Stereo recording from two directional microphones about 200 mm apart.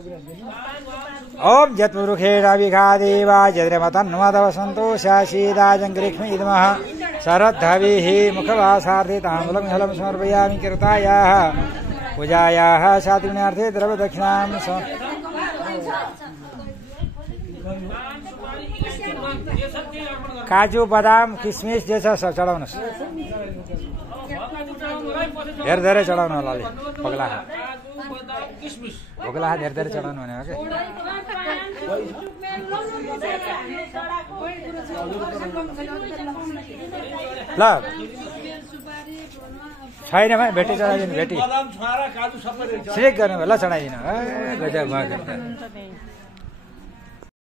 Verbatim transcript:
ओम जत्पुरुषेणाभिघादेवा जद्रमतन्वदवसन्तो शासीदाजङ्ग्रिक्ष्म इदमः शरद्धविः मुखवासार्थिताम्बूलं समर्पयामि कृतायाः पूजायाः सात्विण्यार्थे द्रव्यदक्षिणां काजू बदाम किसमिस जैसा सब चढाउनुस् धेरै धेरै चढाउनु होला अलि पगला पगला धेरै धेरै चढाउनु भनेको के ल छैन भाइ भेटी चढाइदिनु भेटी सिलेक्ट गर्नु ल चढाइदिनु गजब भयो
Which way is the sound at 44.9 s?
20° right (ahead or behind).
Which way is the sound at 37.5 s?
15° left (ahead or behind).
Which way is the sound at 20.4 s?
10° left (ahead or behind).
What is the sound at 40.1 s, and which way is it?
A man's voice, 10° left (ahead or behind).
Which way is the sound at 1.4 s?
15° left (ahead or behind).